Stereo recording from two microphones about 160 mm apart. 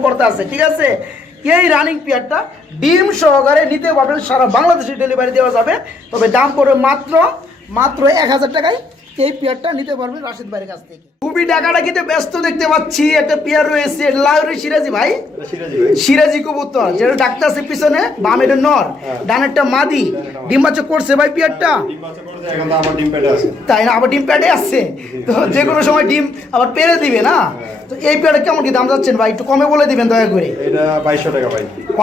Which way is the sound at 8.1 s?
25° right (ahead or behind).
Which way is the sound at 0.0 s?
10° right (ahead or behind).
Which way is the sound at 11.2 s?
Centre (ahead or behind).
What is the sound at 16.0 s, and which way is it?
Speech, centre (ahead or behind).